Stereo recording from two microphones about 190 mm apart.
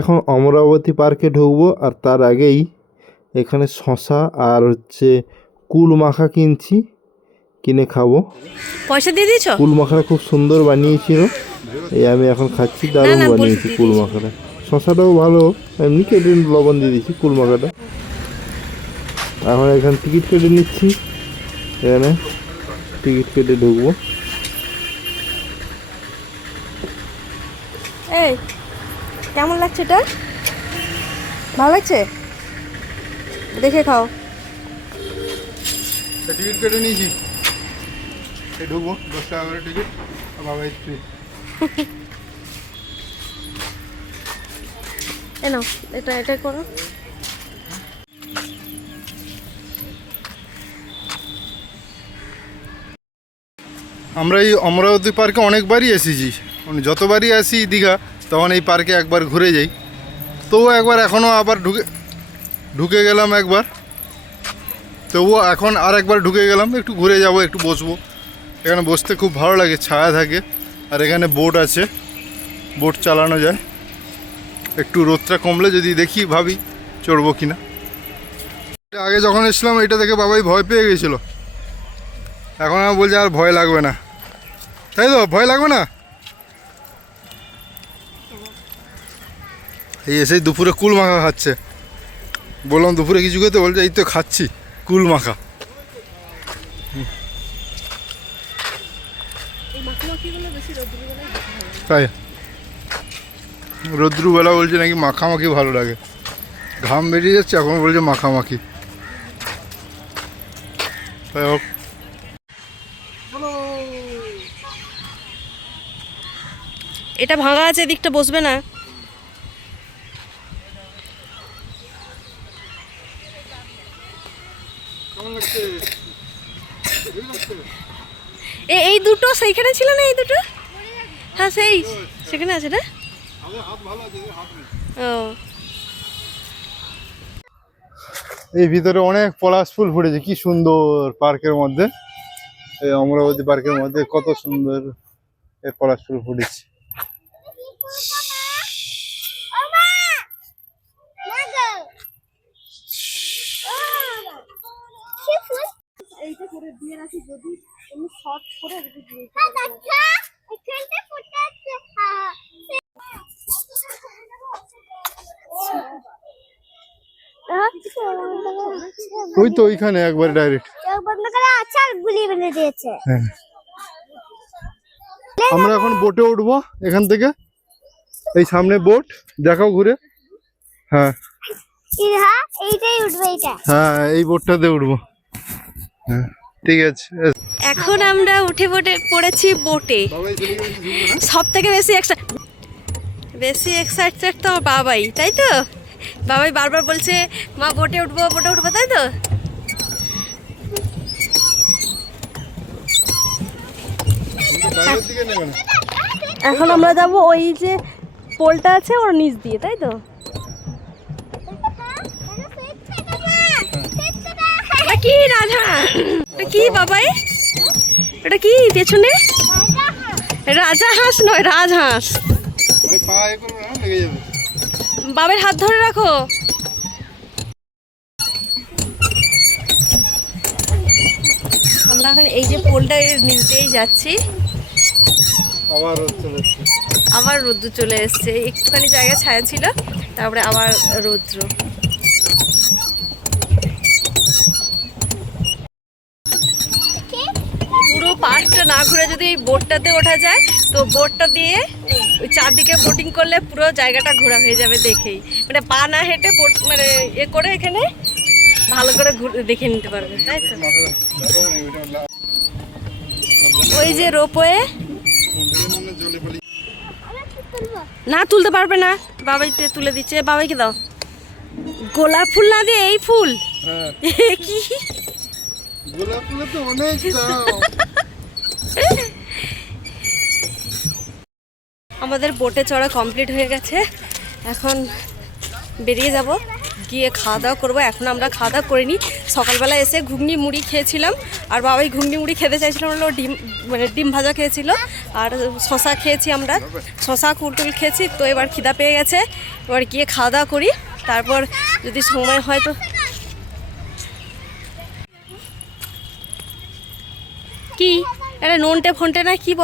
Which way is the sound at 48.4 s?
10° right (ahead or behind).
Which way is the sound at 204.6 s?
40° left (ahead or behind).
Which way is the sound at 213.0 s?
15° left (ahead or behind).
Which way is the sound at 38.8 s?
5° right (ahead or behind).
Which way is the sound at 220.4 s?
5° left (ahead or behind).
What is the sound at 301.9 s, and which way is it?
Speech, 5° left (ahead or behind).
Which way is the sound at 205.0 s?
45° left (ahead or behind).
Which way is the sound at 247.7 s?
Centre (ahead or behind).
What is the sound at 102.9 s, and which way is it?
Vehicle, 15° left (ahead or behind).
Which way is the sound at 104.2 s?
10° right (ahead or behind).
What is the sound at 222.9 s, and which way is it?
Speech, 55° right (ahead or behind).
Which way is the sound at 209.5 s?
5° left (ahead or behind).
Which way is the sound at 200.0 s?
Centre (ahead or behind).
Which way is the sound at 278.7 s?
5° left (ahead or behind).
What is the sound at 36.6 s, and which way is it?
Speech, 15° left (ahead or behind).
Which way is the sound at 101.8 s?
30° right (ahead or behind).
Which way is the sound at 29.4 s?
15° left (ahead or behind).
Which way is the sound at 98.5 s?
5° left (ahead or behind).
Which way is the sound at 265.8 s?
50° right (ahead or behind).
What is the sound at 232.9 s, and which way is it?
Speech, centre (ahead or behind).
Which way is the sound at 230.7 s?
20° right (ahead or behind).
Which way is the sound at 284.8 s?
20° left (ahead or behind).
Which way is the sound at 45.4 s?
15° left (ahead or behind).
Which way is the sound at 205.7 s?
30° left (ahead or behind).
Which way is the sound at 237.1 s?
5° left (ahead or behind).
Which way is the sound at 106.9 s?
25° right (ahead or behind).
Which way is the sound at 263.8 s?
10° left (ahead or behind).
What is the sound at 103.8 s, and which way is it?
Speech, 30° right (ahead or behind).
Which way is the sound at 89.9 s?
10° right (ahead or behind).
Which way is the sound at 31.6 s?
20° left (ahead or behind).